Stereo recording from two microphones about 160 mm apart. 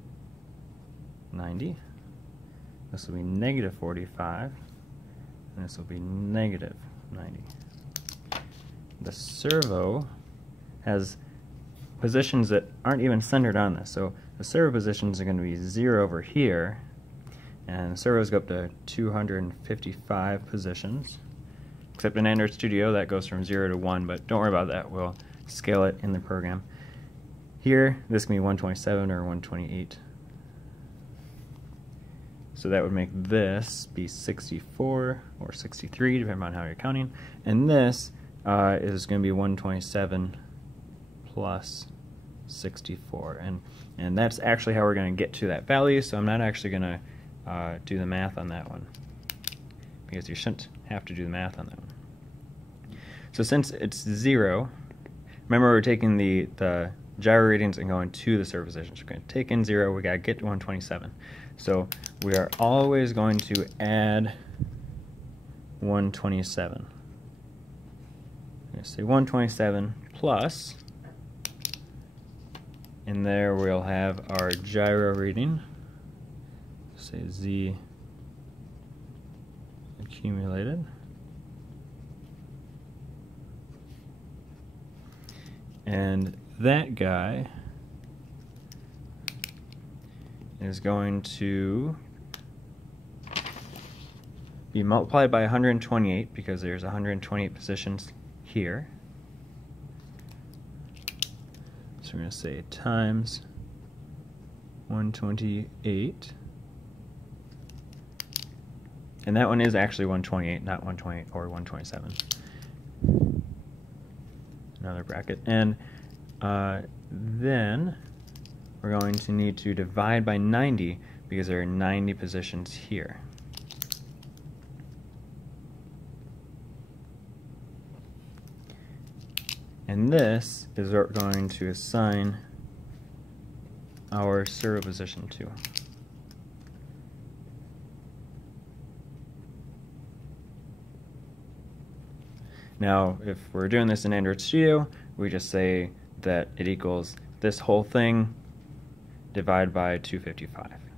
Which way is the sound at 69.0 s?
20° right (ahead or behind).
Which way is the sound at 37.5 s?
25° right (ahead or behind).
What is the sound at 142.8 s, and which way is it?
Speech, 5° right (ahead or behind).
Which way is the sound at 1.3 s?
25° right (ahead or behind).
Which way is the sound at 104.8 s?
20° right (ahead or behind).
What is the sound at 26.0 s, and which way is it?
Speech, 20° right (ahead or behind).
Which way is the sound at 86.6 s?
40° right (ahead or behind).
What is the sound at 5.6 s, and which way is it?
Speech, 15° right (ahead or behind).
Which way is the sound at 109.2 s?
10° left (ahead or behind).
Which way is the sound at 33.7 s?
25° right (ahead or behind).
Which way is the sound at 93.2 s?
45° left (ahead or behind).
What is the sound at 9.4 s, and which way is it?
Speech, 30° right (ahead or behind).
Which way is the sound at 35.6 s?
15° right (ahead or behind).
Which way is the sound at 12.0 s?
5° right (ahead or behind).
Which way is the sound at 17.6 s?
20° right (ahead or behind).